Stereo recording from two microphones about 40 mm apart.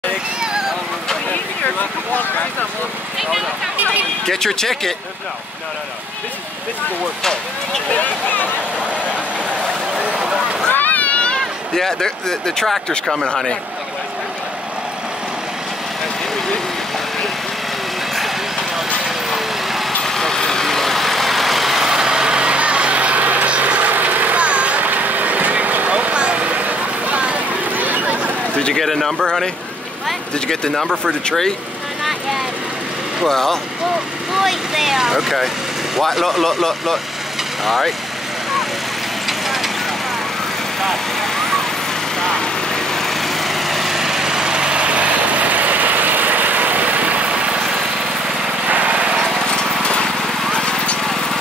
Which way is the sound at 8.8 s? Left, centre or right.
Right.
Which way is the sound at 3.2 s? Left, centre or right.
Centre.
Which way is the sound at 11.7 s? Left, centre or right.
Centre.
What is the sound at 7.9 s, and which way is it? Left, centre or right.
Speech, left.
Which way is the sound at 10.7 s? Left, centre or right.
Left.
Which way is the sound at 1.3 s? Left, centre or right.
Left.